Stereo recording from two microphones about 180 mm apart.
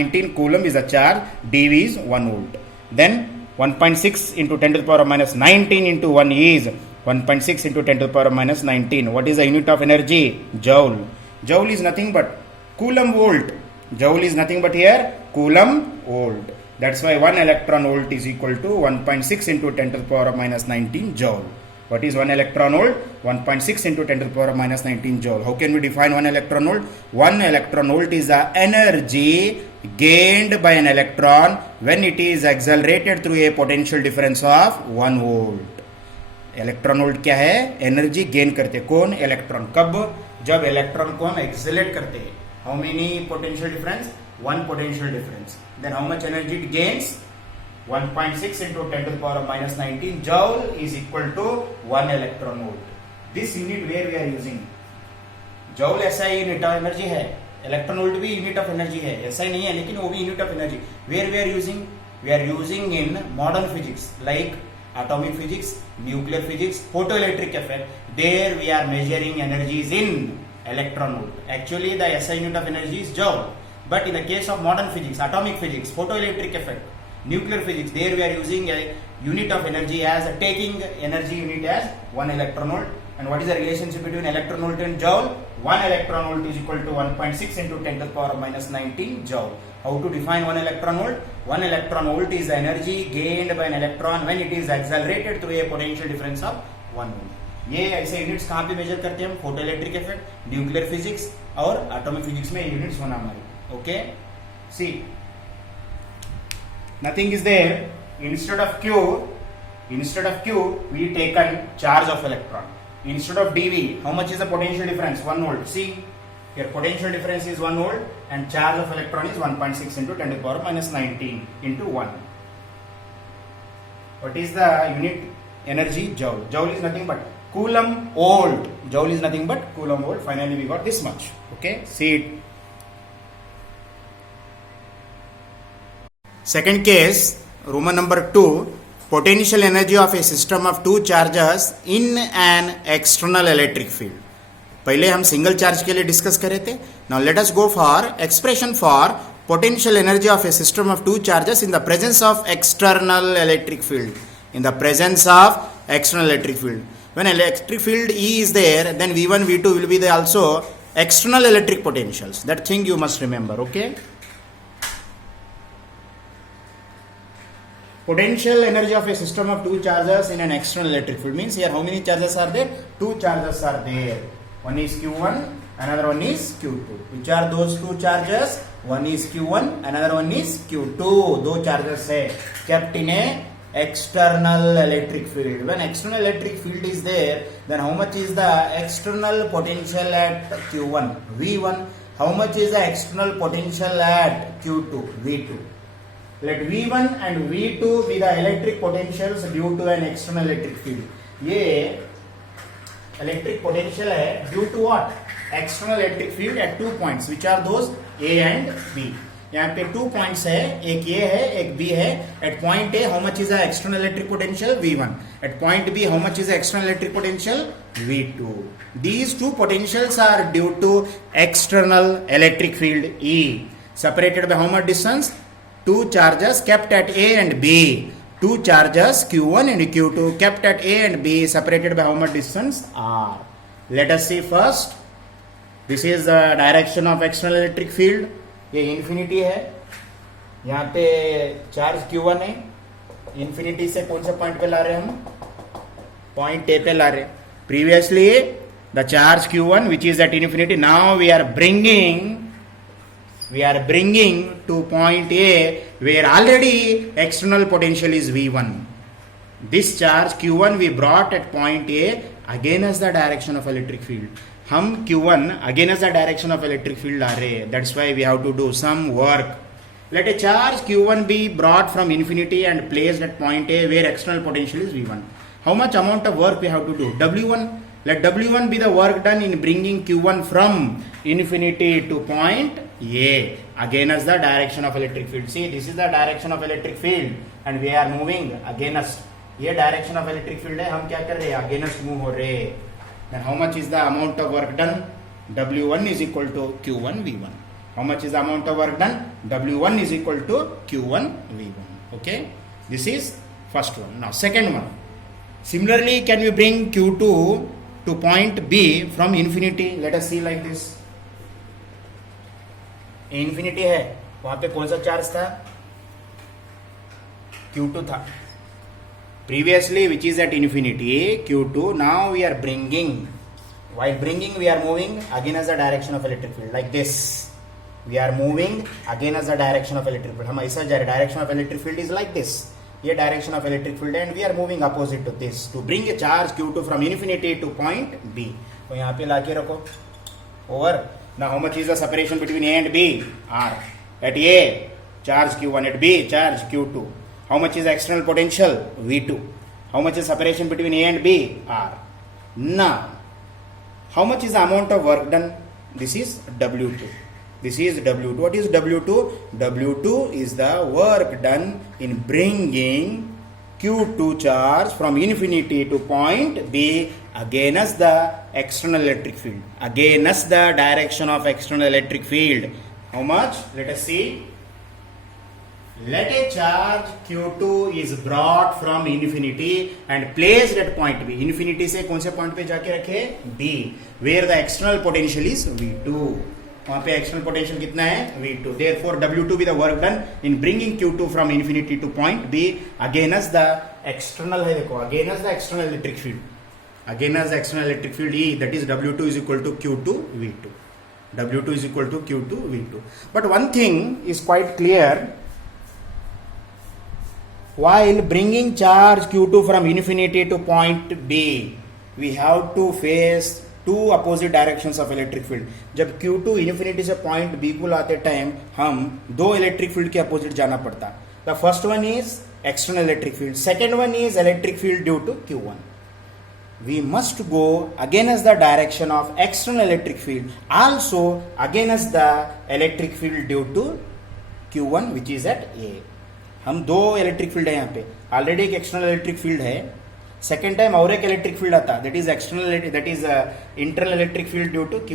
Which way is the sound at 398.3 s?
60° right (ahead or behind).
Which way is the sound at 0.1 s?
60° right (ahead or behind).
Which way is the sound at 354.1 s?
40° right (ahead or behind).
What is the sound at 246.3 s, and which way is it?
A man's voice, 40° right (ahead or behind).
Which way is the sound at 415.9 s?
30° right (ahead or behind).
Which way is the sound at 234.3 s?
65° right (ahead or behind).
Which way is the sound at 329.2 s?
25° right (ahead or behind).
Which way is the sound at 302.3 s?
50° right (ahead or behind).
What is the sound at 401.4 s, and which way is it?
Speech, 60° right (ahead or behind).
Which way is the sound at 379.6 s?
60° right (ahead or behind).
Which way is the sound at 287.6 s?
15° right (ahead or behind).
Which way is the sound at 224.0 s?
70° right (ahead or behind).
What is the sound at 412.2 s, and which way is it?
Speech, 50° right (ahead or behind).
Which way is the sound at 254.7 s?
60° right (ahead or behind).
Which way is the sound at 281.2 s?
25° right (ahead or behind).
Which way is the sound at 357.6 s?
50° right (ahead or behind).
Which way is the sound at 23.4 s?
55° right (ahead or behind).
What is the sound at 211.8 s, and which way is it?
A man's voice, 45° right (ahead or behind).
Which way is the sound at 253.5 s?
30° right (ahead or behind).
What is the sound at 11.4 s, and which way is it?
A man's voice, 55° right (ahead or behind).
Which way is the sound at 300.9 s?
35° right (ahead or behind).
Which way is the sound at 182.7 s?
25° right (ahead or behind).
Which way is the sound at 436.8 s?
35° right (ahead or behind).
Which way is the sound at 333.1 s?
25° right (ahead or behind).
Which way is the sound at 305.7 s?
35° right (ahead or behind).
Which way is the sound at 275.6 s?
65° right (ahead or behind).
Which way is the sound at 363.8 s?
30° right (ahead or behind).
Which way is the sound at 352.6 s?
40° right (ahead or behind).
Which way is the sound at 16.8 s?
60° right (ahead or behind).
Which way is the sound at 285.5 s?
30° right (ahead or behind).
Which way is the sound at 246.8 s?
60° right (ahead or behind).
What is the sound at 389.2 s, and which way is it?
A man's voice, 45° right (ahead or behind).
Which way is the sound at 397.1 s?
55° right (ahead or behind).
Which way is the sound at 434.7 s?
35° right (ahead or behind).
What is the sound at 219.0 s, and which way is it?
A man's voice, 65° right (ahead or behind).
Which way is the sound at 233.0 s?
35° right (ahead or behind).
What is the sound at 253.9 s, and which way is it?
Speech, 50° right (ahead or behind).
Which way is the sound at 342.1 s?
55° right (ahead or behind).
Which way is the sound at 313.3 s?
10° right (ahead or behind).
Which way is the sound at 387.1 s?
50° right (ahead or behind).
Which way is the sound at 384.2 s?
50° right (ahead or behind).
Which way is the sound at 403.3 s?
60° right (ahead or behind).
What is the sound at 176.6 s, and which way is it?
A woman's voice, 15° right (ahead or behind).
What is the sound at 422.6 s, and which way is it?
A woman's voice, 35° right (ahead or behind).